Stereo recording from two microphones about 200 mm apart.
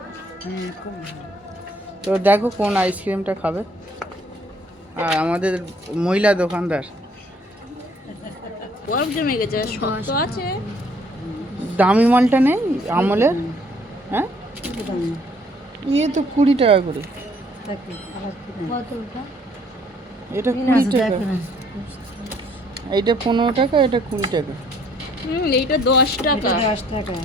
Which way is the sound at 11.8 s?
5° right (ahead or behind).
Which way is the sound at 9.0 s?
45° left (ahead or behind).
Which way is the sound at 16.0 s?
35° right (ahead or behind).